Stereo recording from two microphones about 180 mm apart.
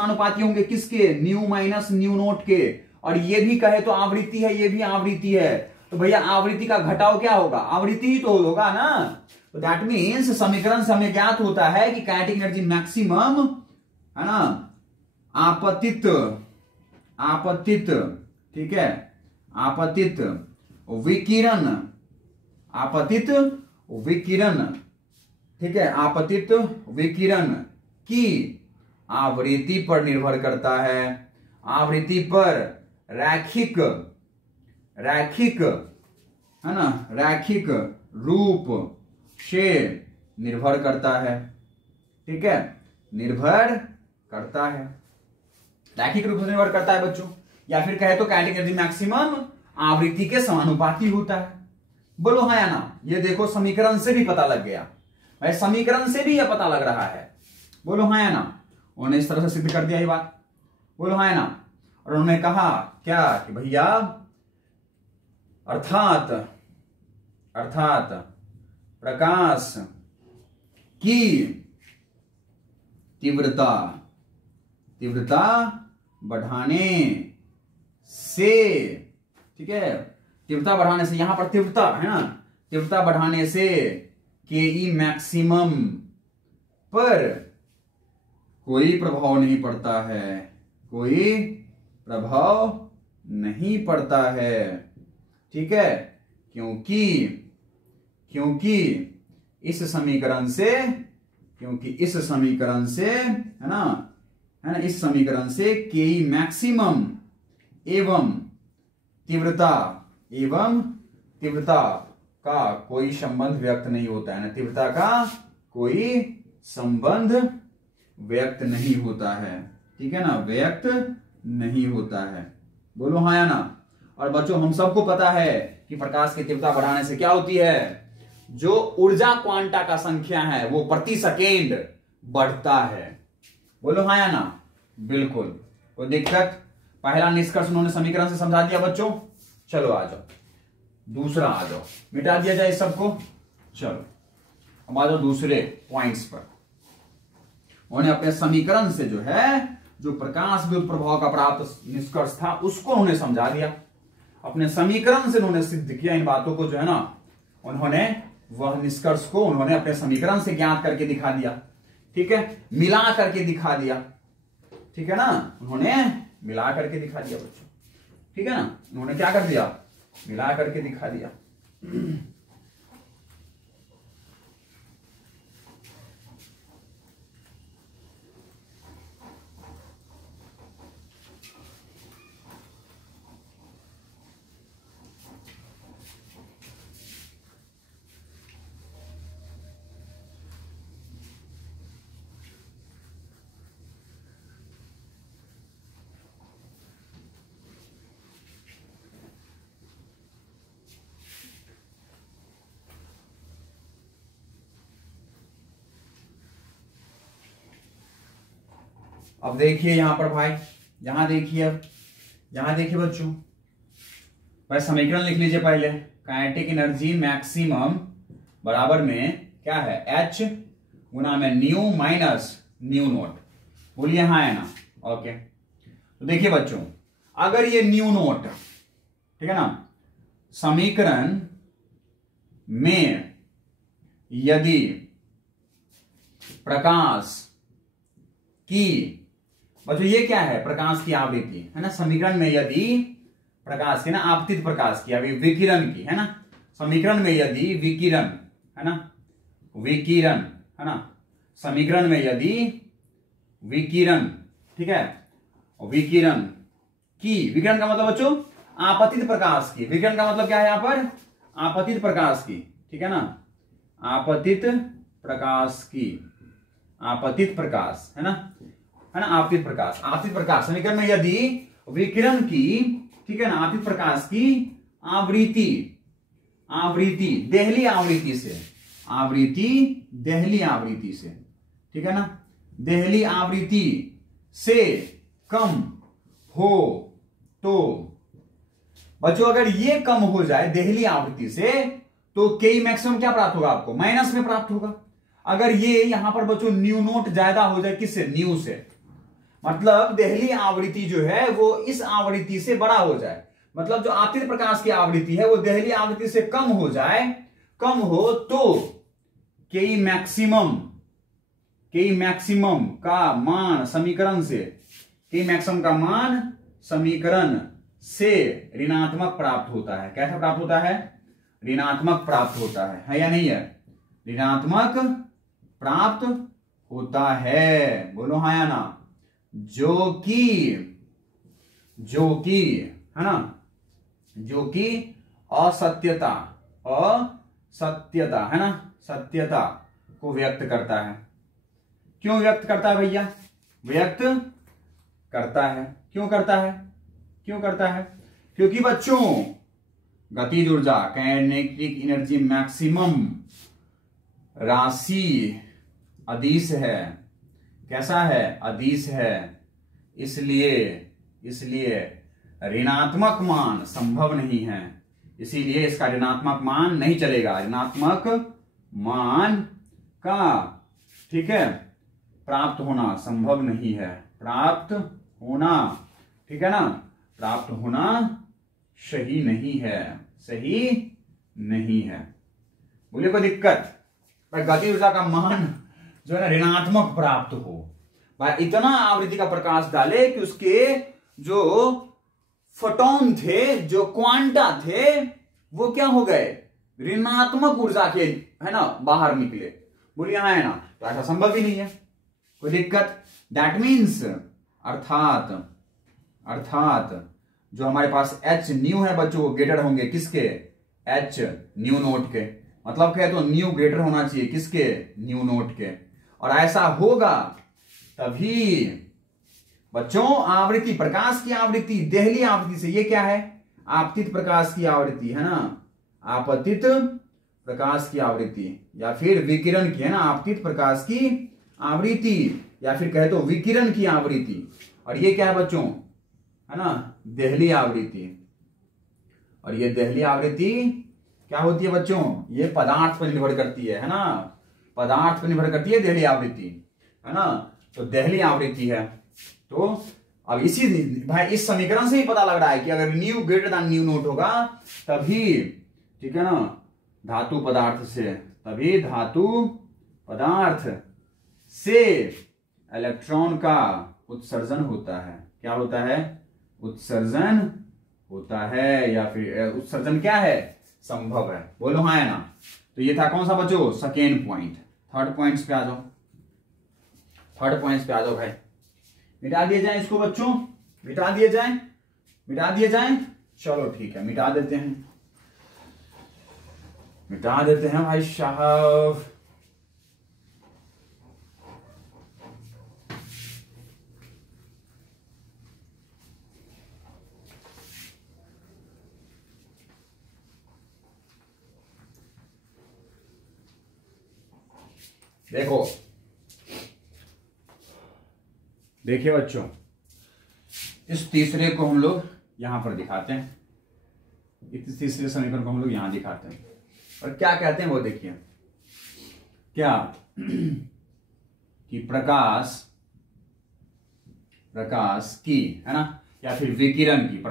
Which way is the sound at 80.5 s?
25° right (ahead or behind).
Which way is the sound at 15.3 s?
25° right (ahead or behind).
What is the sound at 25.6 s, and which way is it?
A man's voice, 20° right (ahead or behind).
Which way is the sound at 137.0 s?
25° right (ahead or behind).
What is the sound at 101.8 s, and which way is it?
Speech, 20° right (ahead or behind).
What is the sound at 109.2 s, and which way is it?
Speech, 20° right (ahead or behind).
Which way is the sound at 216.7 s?
20° right (ahead or behind).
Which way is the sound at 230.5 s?
25° right (ahead or behind).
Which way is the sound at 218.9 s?
20° right (ahead or behind).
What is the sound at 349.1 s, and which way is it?
A man's voice, 20° right (ahead or behind).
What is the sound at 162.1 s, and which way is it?
Speech, 15° right (ahead or behind).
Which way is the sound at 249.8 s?
10° right (ahead or behind).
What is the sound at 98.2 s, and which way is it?
Speech, 20° right (ahead or behind).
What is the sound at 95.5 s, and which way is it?
Speech, 20° right (ahead or behind).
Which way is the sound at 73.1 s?
25° right (ahead or behind).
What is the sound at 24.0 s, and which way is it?
A man's voice, 20° right (ahead or behind).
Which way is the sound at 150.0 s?
25° right (ahead or behind).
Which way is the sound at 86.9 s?
15° right (ahead or behind).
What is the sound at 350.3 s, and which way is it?
A man's voice, 25° right (ahead or behind).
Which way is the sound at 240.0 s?
15° right (ahead or behind).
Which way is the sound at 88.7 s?
25° right (ahead or behind).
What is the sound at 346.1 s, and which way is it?
Speech, centre (ahead or behind).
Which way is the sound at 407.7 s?
20° right (ahead or behind).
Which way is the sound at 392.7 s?
15° right (ahead or behind).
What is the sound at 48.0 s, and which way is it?
Speech, 20° right (ahead or behind).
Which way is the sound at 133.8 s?
25° right (ahead or behind).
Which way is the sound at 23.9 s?
25° right (ahead or behind).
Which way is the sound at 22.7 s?
20° right (ahead or behind).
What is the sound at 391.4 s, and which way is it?
Speech, centre (ahead or behind).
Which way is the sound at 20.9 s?
25° right (ahead or behind).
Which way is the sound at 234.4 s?
20° right (ahead or behind).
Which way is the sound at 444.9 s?
20° right (ahead or behind).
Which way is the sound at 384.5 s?
20° right (ahead or behind).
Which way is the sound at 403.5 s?
25° right (ahead or behind).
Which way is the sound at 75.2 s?
25° right (ahead or behind).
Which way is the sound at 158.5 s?
15° right (ahead or behind).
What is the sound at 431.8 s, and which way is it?
A man's voice, 20° right (ahead or behind).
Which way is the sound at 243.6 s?
15° right (ahead or behind).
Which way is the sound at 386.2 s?
25° right (ahead or behind).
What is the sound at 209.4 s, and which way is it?
Speech, 15° right (ahead or behind).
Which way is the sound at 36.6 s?
25° right (ahead or behind).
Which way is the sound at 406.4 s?
20° right (ahead or behind).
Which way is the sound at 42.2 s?
20° right (ahead or behind).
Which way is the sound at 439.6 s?
15° right (ahead or behind).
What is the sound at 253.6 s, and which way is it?
Speech, 10° right (ahead or behind).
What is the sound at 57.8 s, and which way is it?
Speech, 20° right (ahead or behind).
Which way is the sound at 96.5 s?
20° right (ahead or behind).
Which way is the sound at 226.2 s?
25° right (ahead or behind).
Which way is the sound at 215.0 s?
20° right (ahead or behind).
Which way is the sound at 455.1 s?
15° right (ahead or behind).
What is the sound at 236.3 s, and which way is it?
Speech, 20° right (ahead or behind).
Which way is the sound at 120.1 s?
25° right (ahead or behind).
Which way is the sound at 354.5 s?
20° right (ahead or behind).